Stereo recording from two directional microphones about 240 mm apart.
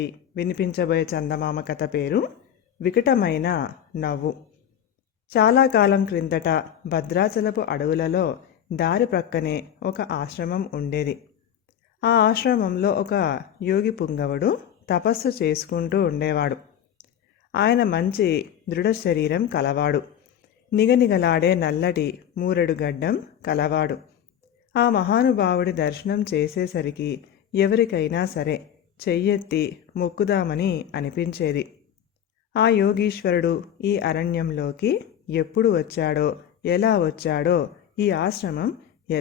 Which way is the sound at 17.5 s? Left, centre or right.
Left.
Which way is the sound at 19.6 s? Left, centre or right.
Left.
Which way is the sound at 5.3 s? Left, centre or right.
Left.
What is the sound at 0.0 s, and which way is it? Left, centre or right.
Speech, left.